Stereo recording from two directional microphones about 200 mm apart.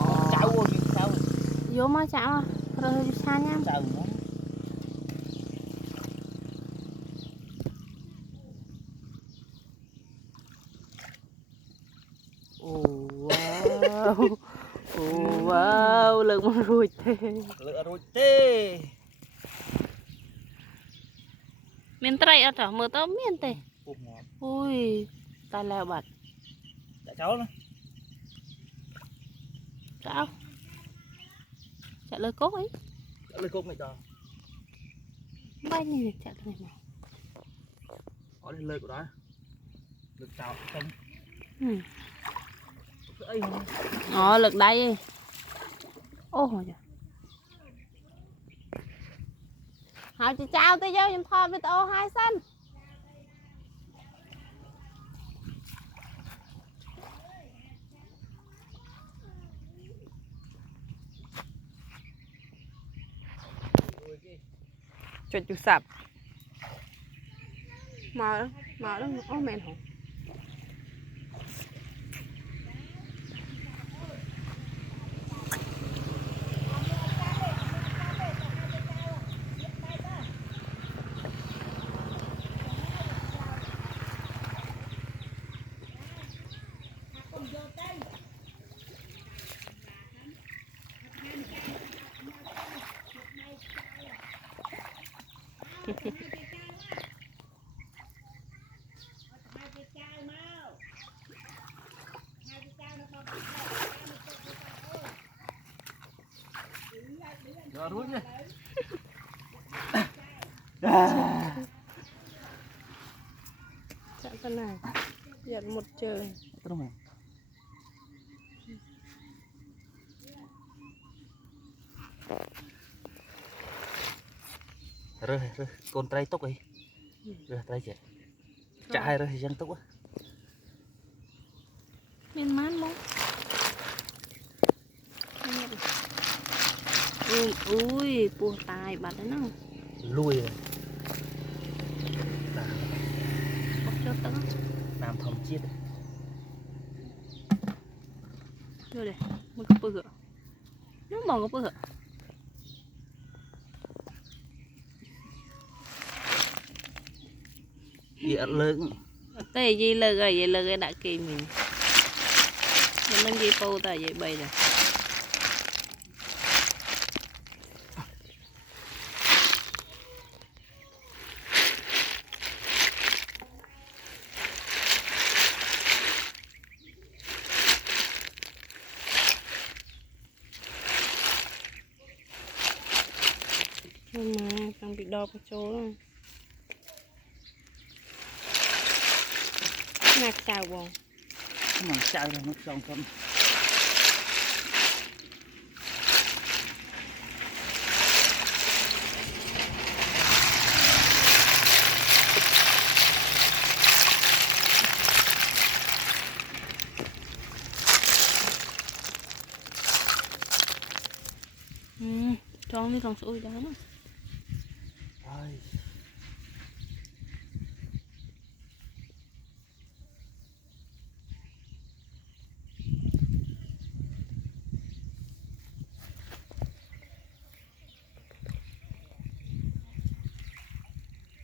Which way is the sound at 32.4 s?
15° right (ahead or behind).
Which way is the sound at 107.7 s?
5° right (ahead or behind).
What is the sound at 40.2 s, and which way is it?
Speech, 5° left (ahead or behind).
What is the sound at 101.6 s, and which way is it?
Water, 10° left (ahead or behind).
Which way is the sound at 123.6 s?
30° left (ahead or behind).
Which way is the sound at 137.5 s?
5° right (ahead or behind).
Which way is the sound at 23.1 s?
5° left (ahead or behind).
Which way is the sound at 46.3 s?
15° left (ahead or behind).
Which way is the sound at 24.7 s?
5° left (ahead or behind).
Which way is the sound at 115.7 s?
15° left (ahead or behind).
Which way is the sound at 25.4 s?
15° right (ahead or behind).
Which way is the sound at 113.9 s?
10° left (ahead or behind).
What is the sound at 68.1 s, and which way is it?
Speech, 15° right (ahead or behind).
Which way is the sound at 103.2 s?
10° left (ahead or behind).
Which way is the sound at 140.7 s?
10° right (ahead or behind).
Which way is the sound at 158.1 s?
5° left (ahead or behind).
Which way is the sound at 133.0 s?
Centre (ahead or behind).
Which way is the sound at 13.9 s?
15° left (ahead or behind).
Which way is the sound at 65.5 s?
10° right (ahead or behind).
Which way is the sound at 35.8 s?
45° left (ahead or behind).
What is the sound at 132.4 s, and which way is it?
Speech, 20° left (ahead or behind).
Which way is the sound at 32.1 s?
10° left (ahead or behind).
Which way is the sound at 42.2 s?
20° left (ahead or behind).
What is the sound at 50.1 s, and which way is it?
A woman's voice, 30° left (ahead or behind).